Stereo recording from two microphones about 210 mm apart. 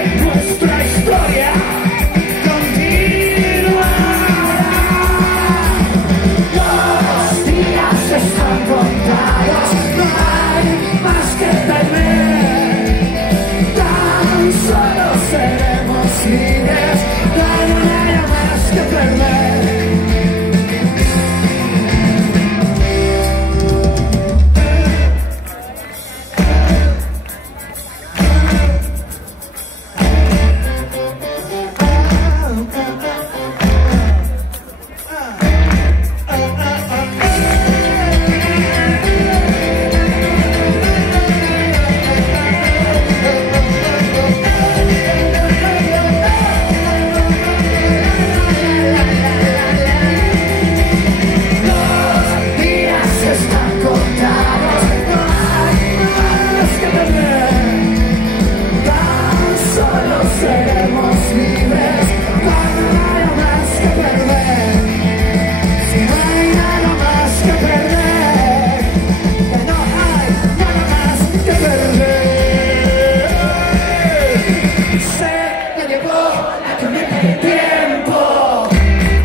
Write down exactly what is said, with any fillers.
Nuestra historia continúa. Los días están contados, no hay más que temer. Tan solo seremos libres, no hay nada más que perder.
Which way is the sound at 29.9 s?
35° left (ahead or behind).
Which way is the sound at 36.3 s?
35° left (ahead or behind).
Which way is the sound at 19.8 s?
45° left (ahead or behind).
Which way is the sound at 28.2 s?
35° left (ahead or behind).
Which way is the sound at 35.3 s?
15° left (ahead or behind).